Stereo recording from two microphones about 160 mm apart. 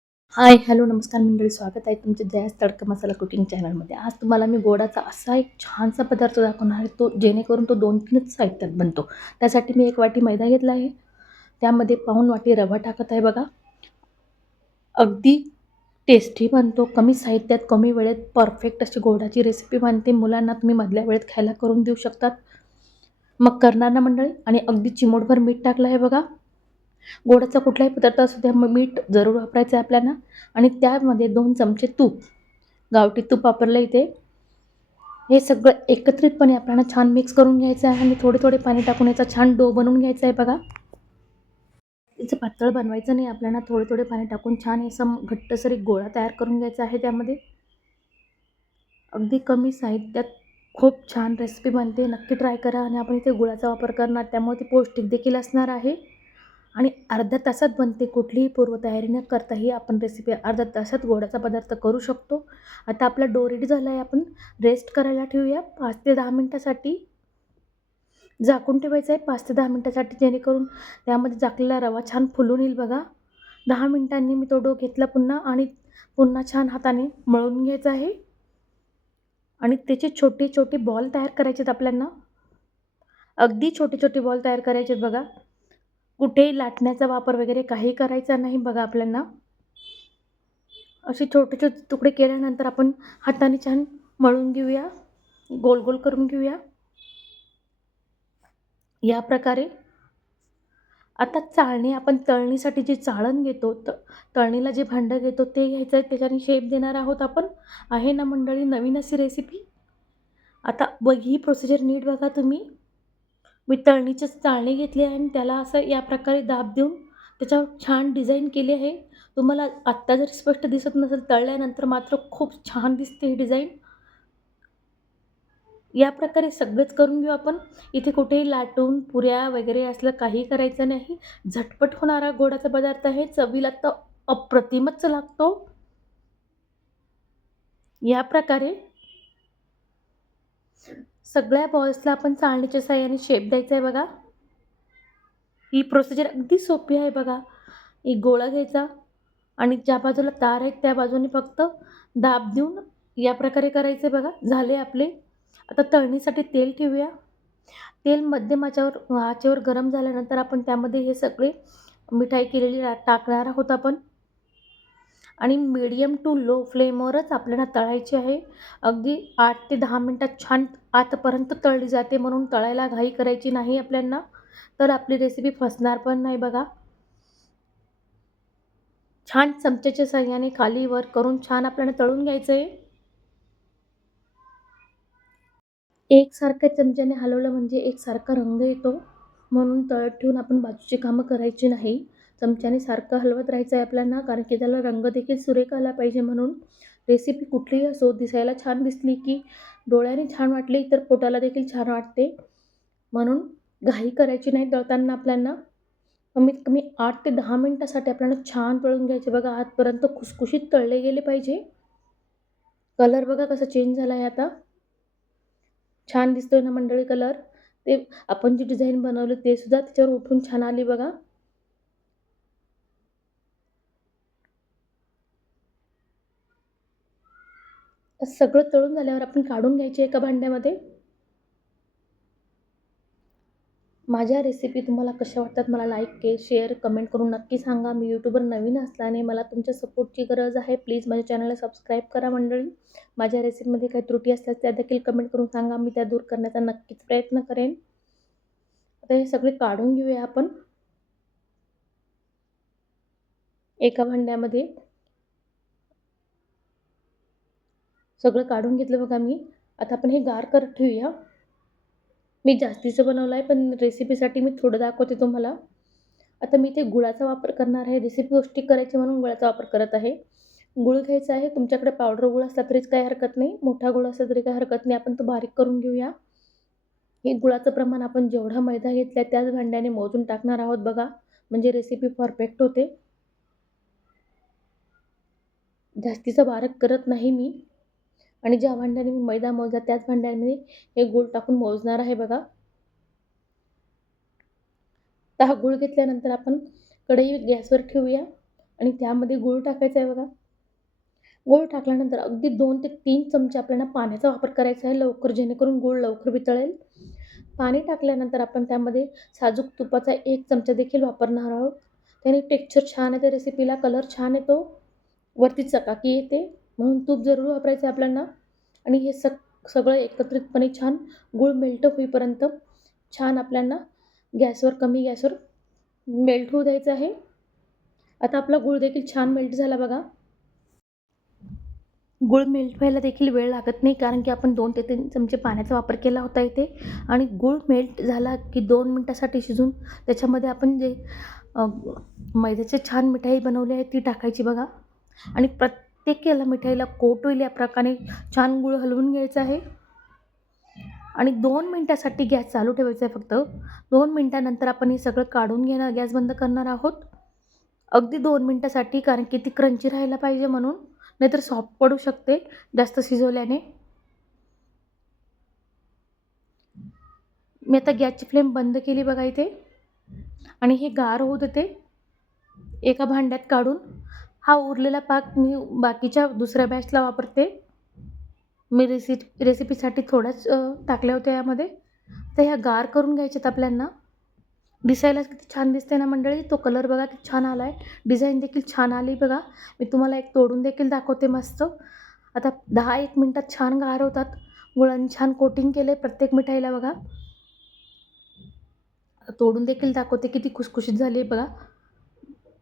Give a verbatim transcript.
Hi hello नमस्कार मंडळी, स्वागत आहे तुमचे जयास तडका मसाला कुकिंग चॅनलमध्ये। आज तुम्हाला मी गोडाचा असा एक छानसा पदार्थ दाखवणार आहे, तो जेणेकरून तो दोन तीनच साहित्यात बनतो। त्यासाठी मी एक वाटी मैदा घेतला आहे, त्यामध्ये पाऊण वाटी रवा टाकत आहे बघा। अगदी टेस्टी बनतो, कमी साहित्यात कमी वेळेत परफेक्ट अशी गोडाची रेसिपी बनते। मुलांना तुम्ही मधल्या वेळेत खायला करून देऊ शकतात, मग करणार ना मंडळी। आणि अगदी चिमूटभर मीठ टाकलं आहे बघा। गोडाचा कुठलाही पदार्थ असू द्या मीठ जरूर वापरायचं आहे आपल्याला। आणि त्यामध्ये दोन चमचे तूप, गावठी तूप वापरलं इथे। हे सगळं एकत्रितपणे आपल्याला छान मिक्स करून घ्यायचं आहे आणि थोडे थोडे पाणी टाकून याचा छान डो बनवून घ्यायचा आहे बघा। याचं पातळ बनवायचं नाही आपल्याला, थोडे थोडे पाणी टाकून छान असं घट्टसर एक गोळा तयार करून घ्यायचा आहे। त्यामध्ये अगदी कमी साहित्यात खूप छान रेसिपी बनते, नक्की ट्राय करा। आणि आपण इथे गुळाचा वापर करणार, त्यामुळे ती पौष्टिक देखील असणार आहे। आणि अर्ध्या तासात बनते, कुठलीही पूर्वतयारी न करताही आपण रेसिपी अर्ध्या तासात गोडाचा पदार्थ करू शकतो। आता आपला डो रेडी झाला आहे, आपण रेस्ट करायला ठेवूया पाच ते दहा मिनटासाठी। झाकून ठेवायचं आहे पाच ते दहा मिनटासाठी, जेणेकरून त्यामध्ये झाकलेला रवा छान फुलून येईल बघा। दहा मिनटांनी मी तो डो घेतला पुन्हा आणि पुन्हा छान हाताने मळून घ्यायचा आहे। आणि त्याचे छोटे छोटे बॉल तयार करायचे आहेत आपल्याला, अगदी छोटे छोटे बॉल तयार करायचे आहेत बघा। कुठेही लाटण्याचा वापर वगैरे काही करायचा नाही बघा आपल्याला। असे छोटे छोटे तुकडे केल्यानंतर आपण हाताने छान मळून घेऊया, गोल गोल करून घेऊया या प्रकारे। आता चाळणी, आपण तळणीसाठी जे चाळण घेतो, त तळणीला जे भांडं घेतो ते घ्यायचं आहे, त्याच्याने शेप देणार आहोत आपण। आहे ना मंडळी नवीन अशी रेसिपी। आता बघ ही प्रोसिजर नीट बघा तुम्ही। मी तळणीची चाळणी घेतली आहे आणि त्याला असं या प्रकारे दाब देऊन त्याच्यावर छान डिझाईन केली आहे। तुम्हाला आत्ता जर स्पष्ट दिसत नसेल, तळल्यानंतर मात्र खूप छान दिसते ही डिझाईन। या प्रकारे सगळेच करून घेऊ आपण। इथे कुठेही लाटून पुऱ्या वगैरे असलं काही करायचं नाही, झटपट होणारा गोडाचा पदार्थ आहे, चवीला तर अप्रतिमच लागतो। या प्रकारे सगळ्या बॉल्सला आपण चाळणीच्या साहाय्याने शेप द्यायचा आहे बघा। ही प्रोसिजर अगदी सोपी आहे बघा। एक गोळा घ्यायचा आणि ज्या बाजूला तार आहेत त्या बाजूने फक्त दाब देऊन या प्रकारे करायचे बघा। झाले आपले। आता तळणीसाठी तेल ठेवूया। तेल मध्यम आचेवर आचेवर गरम झाल्यानंतर आपण त्यामध्ये हे सगळे मिठाई केलेली टाकणार आहोत आपण। आणि मीडियम टू लो फ्लेमवरच आपल्याला तळायची आहे। अगदी आठ ते दहा मिनटात छान आतपर्यंत तळली जाते, म्हणून तळायला घाई करायची नाही आपल्याला, तर आपली रेसिपी फसणार पण नाही बघा। छान चमच्याच्या साहाय्याने खाली वर करून छान आपल्याला तळून घ्यायचं आहे। एकसारख्या चमच्याने हलवलं म्हणजे एकसारखा रंग येतो, म्हणून तळत ठेवून आपण बाजूची कामं करायची नाही। चमच्याने सारखं हलवत राहायचं आहे आपल्याला, कारण की त्याला रंग देखील सुरेख आला पाहिजे। म्हणून रेसिपी कुठलीही असो, दिसायला छान दिसली की डोळ्याने छान वाटली तर पोटाला देखील छान वाटते, म्हणून घाई करायची नाही तळताना आपल्याला। कमीत कमी आठ ते दहा मिनटासाठी आपल्याला छान तळून घ्यायचे बघा। आतपर्यंत खुसखुशीत तळले गेले पाहिजे। कलर बघा कसा चेंज झाला आहे आता। छान दिसतोय ना मंडळी कलर. ते आपण जी डिझाईन बनवली ते सुद्धा त्याच्यावर उठून छान आली बघा. सगळं तळून झाल्यावर आपण काढून घ्यायची एका भांड्यामध्ये. माझ्या रेसिपी तुम्हाला कशा वाटतात मला लाईक के शेअर कमेंट करून नक्की सांगा. मी यूट्यूबवर नवीन असल्याने मला तुमच्या सपोर्टची गरज आहे. प्लीज माझ्या चॅनलला सबस्क्राईब करा मंडळी. माझ्या रेसिपीमध्ये काही त्रुटी असतात त्या देखील कमेंट करून सांगा. मी त्या दूर करण्याचा नक्कीच प्रयत्न करेन. आता हे सगळे काढून घेऊया आपण एका भांड्यामध्ये. सगळं काढून घेतलं बघा मी. आता आपण हे गार करत ठेवूया. मी जास्तीचं बनवलं आहे पण रेसिपीसाठी मी थोडं दाखवते तुम्हाला. आता मी ते गुळाचा वापर करणार आहे. रेसिपी गोष्टी करायची म्हणून गुळाचा वापर करत आहे. गुळ घ्यायचा आहे. तुमच्याकडे पावडर गुळ असला तरीच काही हरकत नाही, मोठा गुळ असला तरी काही हरकत नाही. आपण तो बारीक करून घेऊया. हे गुळाचं प्रमाण आपण जेवढा मैदा घेतला त्याच भांड्याने मोजून टाकणार आहोत बघा, म्हणजे रेसिपी परफेक्ट होते. जास्तीचं बारीक करत नाही मी. आणि ज्या भांड्याने मी मैदा मोजला त्याच भांड्याने हे गूळ टाकून मोजणार आहे बघा. तर हा गूळ घेतल्यानंतर आपण कढई गॅसवर ठेवूया आणि त्यामध्ये गूळ टाकायचा आहे बघा. गूळ टाकल्यानंतर अगदी दोन ते तीन चमचे आपल्याला पाण्याचा वापर करायचा आहे लवकर, जेणेकरून गूळ लवकर वितळेल. पाणी टाकल्यानंतर आपण त्यामध्ये साजूक तुपाचा एक चमचा देखील वापरणार आहोत. त्याने टेक्स्चर छान येते रेसिपीला, कलर छान येतो, वरती चकाकी येते, म्हणून तूप जरूर वापरायचं आहे आपल्याला. आणि हे सग सगळं एकत्रितपणे छान गूळ मेल्ट होईपर्यंत छान आपल्याला गॅसवर कमी गॅसवर मेल्ट होऊ द्यायचं आहे. आता आपला गूळ देखील छान मेल्ट झाला बघा. गूळ मेल्ट व्हायला देखील वेळ लागत नाही, कारण की आपण दोन ते तीन चमचे पाण्याचा वापर केला होता इथे. आणि गूळ मेल्ट झाला की दोन मिनटासाठी शिजून त्याच्यामध्ये आपण जे मैद्याची छान मिठाई बनवली आहे ती टाकायची बघा. आणि प्रत्येक याला मिठाईला कोट होईल या प्रकारे छान गूळ हलवून घ्यायचा आहे. आणि दोन मिनटासाठी गॅस चालू ठेवायचा आहे फक्त. दोन मिनटानंतर आपण हे सगळं काढून घेणार, गॅस बंद करणार आहोत. अगदी दोन मिनटासाठी, कारण की ती क्रंची राहायला पाहिजे म्हणून, नाहीतर सॉफ्ट पडू शकते जास्त शिजवल्याने. मी आता गॅसची फ्लेम बंद केली बघा इथे. आणि हे गार होऊ देते एका भांड्यात काढून. हा उरलेला पाक मी बाकीच्या दुसऱ्या बॅचला वापरते. मी रेसिपी रेसिपीसाठी थोड्याच टाकल्या होत्या यामध्ये. तर ह्या गार करून घ्यायच्यात आपल्याला. दिसायला किती छान दिसते ना मंडळी. तो कलर बघा किती छान आला आहे, डिझाईन देखील छान आली बघा. मी तुम्हाला एक तोडून देखील दाखवते मस्त. आता दहा एक मिनटात छान गार होतात. गुळाने छान कोटिंग केलं आहे प्रत्येक मिठाईला बघा. तोडून देखील दाखवते किती खुसखुशीत झाली आहे बघा.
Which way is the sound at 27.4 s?
15° left (ahead or behind).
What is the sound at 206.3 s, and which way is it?
Speech, centre (ahead or behind).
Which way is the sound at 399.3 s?
Centre (ahead or behind).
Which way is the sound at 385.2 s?
15° left (ahead or behind).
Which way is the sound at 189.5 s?
10° left (ahead or behind).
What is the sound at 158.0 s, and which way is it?
A woman's voice, 25° left (ahead or behind).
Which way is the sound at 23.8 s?
20° left (ahead or behind).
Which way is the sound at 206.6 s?
20° left (ahead or behind).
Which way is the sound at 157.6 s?
Centre (ahead or behind).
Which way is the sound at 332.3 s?
Centre (ahead or behind).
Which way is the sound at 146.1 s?
30° left (ahead or behind).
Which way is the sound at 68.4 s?
15° left (ahead or behind).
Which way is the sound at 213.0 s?
Centre (ahead or behind).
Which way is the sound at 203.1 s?
Centre (ahead or behind).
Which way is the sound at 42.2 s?
Centre (ahead or behind).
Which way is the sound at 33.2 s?
15° left (ahead or behind).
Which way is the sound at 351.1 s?
15° left (ahead or behind).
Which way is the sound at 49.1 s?
Centre (ahead or behind).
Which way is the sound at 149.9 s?
25° left (ahead or behind).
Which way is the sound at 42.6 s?
15° left (ahead or behind).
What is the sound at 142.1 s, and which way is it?
A woman's voice, 25° left (ahead or behind).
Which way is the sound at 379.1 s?
20° left (ahead or behind).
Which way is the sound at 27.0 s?
Centre (ahead or behind).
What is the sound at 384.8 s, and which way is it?
A woman's voice, centre (ahead or behind).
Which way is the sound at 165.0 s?
Centre (ahead or behind).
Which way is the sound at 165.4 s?
20° left (ahead or behind).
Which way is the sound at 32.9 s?
Centre (ahead or behind).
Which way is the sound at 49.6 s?
20° left (ahead or behind).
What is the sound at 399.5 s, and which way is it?
A woman's voice, 25° left (ahead or behind).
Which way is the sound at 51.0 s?
20° left (ahead or behind).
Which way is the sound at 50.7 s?
Centre (ahead or behind).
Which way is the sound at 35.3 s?
15° left (ahead or behind).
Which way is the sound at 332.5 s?
10° left (ahead or behind).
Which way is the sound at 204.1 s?
15° left (ahead or behind).